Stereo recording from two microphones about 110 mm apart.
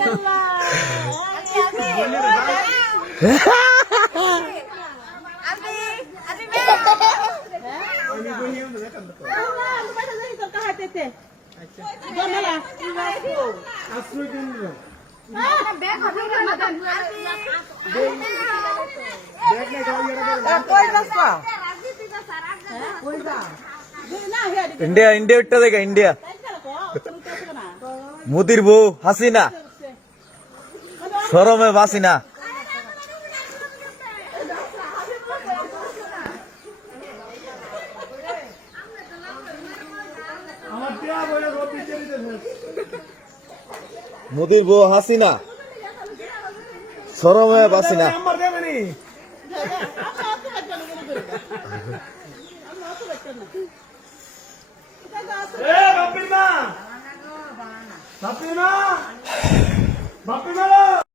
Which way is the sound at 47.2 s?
35° right (ahead or behind).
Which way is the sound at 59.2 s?
Centre (ahead or behind).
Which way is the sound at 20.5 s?
25° left (ahead or behind).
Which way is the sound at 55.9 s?
10° left (ahead or behind).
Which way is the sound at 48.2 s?
5° left (ahead or behind).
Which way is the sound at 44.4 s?
70° right (ahead or behind).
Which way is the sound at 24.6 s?
Centre (ahead or behind).